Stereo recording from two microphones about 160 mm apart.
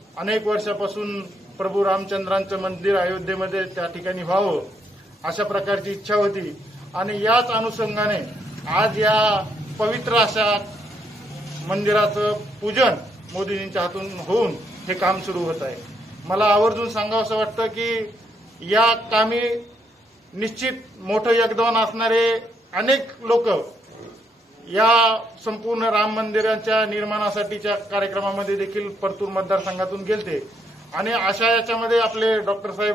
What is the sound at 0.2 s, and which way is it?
A man's voice, 5° right (ahead or behind).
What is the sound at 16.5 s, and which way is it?
A man's voice, centre (ahead or behind).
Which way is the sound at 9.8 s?
20° right (ahead or behind).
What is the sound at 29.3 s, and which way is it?
A man's voice, 15° right (ahead or behind).